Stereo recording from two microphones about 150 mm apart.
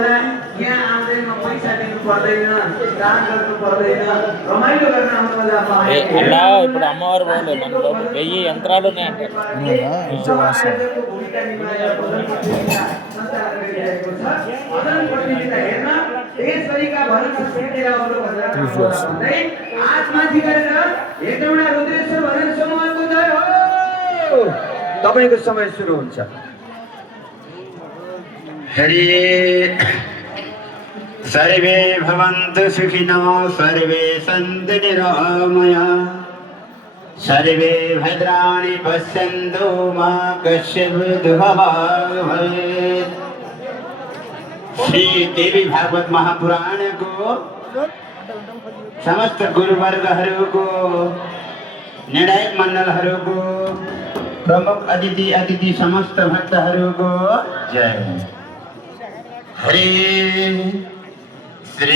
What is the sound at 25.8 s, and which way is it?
Mantra, 25° left (ahead or behind).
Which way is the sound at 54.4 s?
30° left (ahead or behind).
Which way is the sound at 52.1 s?
5° left (ahead or behind).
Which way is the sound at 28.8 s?
20° left (ahead or behind).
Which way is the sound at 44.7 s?
5° left (ahead or behind).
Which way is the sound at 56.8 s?
15° left (ahead or behind).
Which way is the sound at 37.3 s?
20° left (ahead or behind).